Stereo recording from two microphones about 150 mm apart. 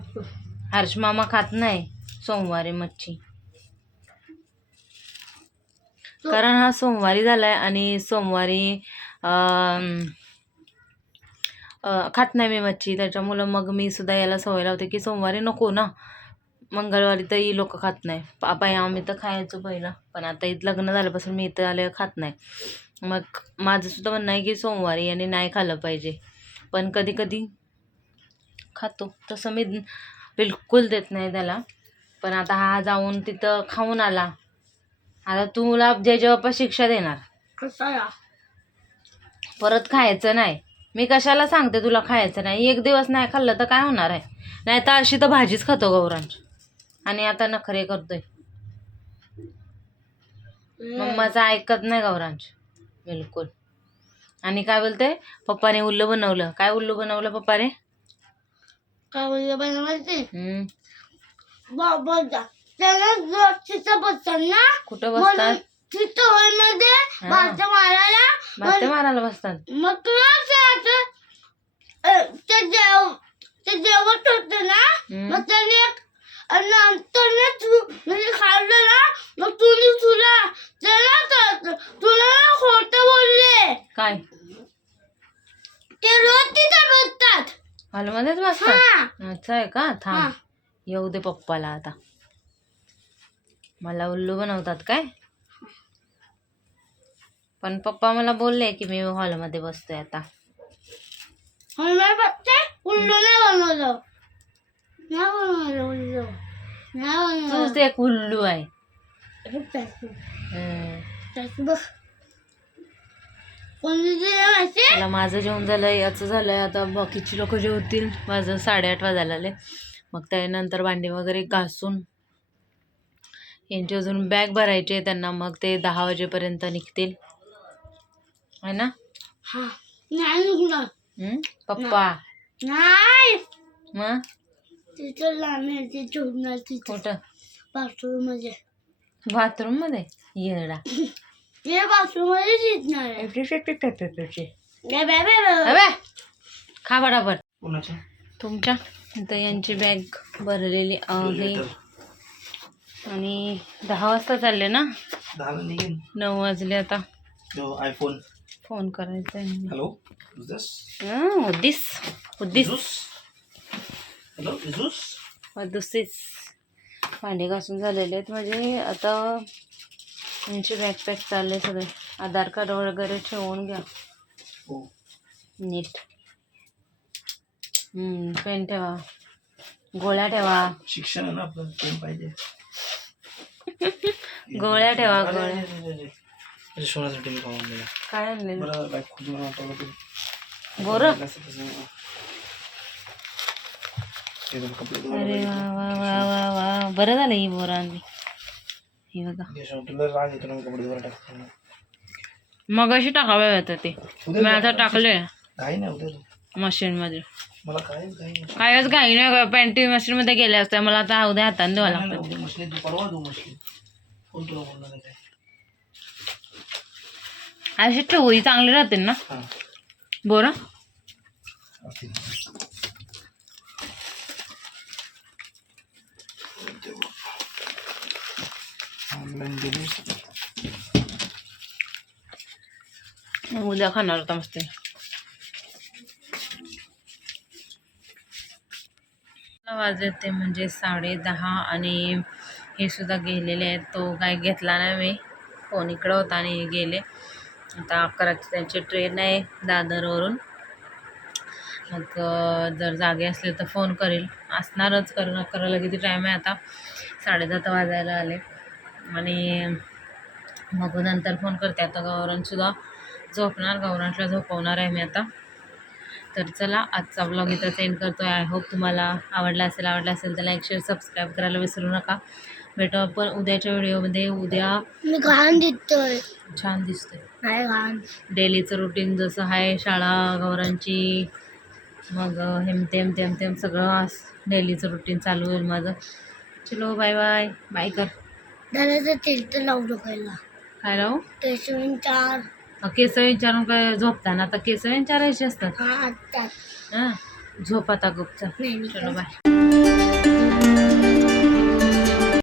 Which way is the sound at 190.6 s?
20° right (ahead or behind).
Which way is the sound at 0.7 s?
5° left (ahead or behind).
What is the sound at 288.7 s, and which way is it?
A woman's voice, 20° right (ahead or behind).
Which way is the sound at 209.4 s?
5° right (ahead or behind).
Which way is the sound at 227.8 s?
20° right (ahead or behind).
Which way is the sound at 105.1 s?
25° right (ahead or behind).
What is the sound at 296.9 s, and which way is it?
Speech, 25° left (ahead or behind).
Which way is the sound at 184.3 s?
10° left (ahead or behind).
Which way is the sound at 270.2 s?
30° left (ahead or behind).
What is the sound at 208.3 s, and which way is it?
Speech, 5° right (ahead or behind).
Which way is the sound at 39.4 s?
Centre (ahead or behind).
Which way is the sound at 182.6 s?
25° right (ahead or behind).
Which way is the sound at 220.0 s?
10° right (ahead or behind).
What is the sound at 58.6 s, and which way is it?
A child's voice, 25° right (ahead or behind).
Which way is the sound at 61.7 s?
30° right (ahead or behind).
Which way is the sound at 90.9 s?
Centre (ahead or behind).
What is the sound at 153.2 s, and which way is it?
Speech, 5° right (ahead or behind).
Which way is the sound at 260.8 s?
10° right (ahead or behind).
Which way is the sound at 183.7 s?
15° right (ahead or behind).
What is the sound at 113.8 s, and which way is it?
A woman's voice, 30° right (ahead or behind).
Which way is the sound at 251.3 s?
Centre (ahead or behind).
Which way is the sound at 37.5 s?
30° right (ahead or behind).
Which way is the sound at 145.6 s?
Centre (ahead or behind).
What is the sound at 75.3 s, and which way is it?
A child's voice, 30° right (ahead or behind).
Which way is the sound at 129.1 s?
30° right (ahead or behind).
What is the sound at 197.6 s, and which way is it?
Speech, 5° right (ahead or behind).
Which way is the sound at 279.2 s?
5° left (ahead or behind).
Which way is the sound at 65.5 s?
30° right (ahead or behind).